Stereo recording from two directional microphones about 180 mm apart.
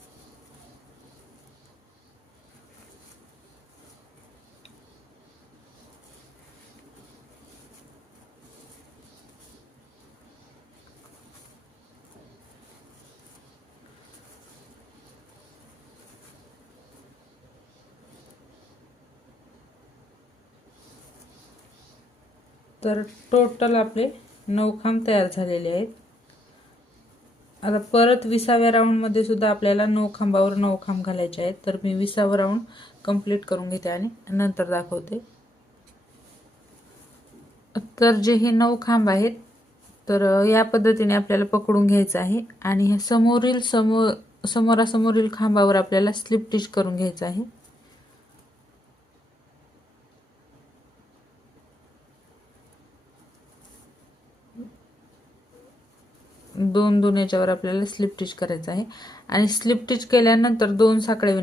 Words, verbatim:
तर टोटल आपले नऊ खांब तयार झालेले आहेत। आता परत विसाव्या राऊंड मध्ये सुद्धा आपल्याला नऊ खांबावर नऊ खांब घालायचे आहेत। तर मी विसावा राऊंड कंप्लीट करून घेते आणि नंतर दाखवते। तर जे हे नऊ खांब आहेत तर या पद्धतीने आपल्याला पकडून घ्यायचं आहे आणि ह्या समोरील समोर समोरासमोरील खांबावर आपल्याला स्लिप स्टिच करून घ्यायचं आहे। दोन दोन याच्यावर आपल्याला स्लिप स्टिच करायचं आहे आणि स्लिप स्टिच केल्यानंतर दोन साखळे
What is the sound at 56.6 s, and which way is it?
Speech, 25° left (ahead or behind).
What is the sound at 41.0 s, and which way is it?
Speech, 15° left (ahead or behind).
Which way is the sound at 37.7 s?
20° left (ahead or behind).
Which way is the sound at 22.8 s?
35° left (ahead or behind).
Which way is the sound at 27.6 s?
30° left (ahead or behind).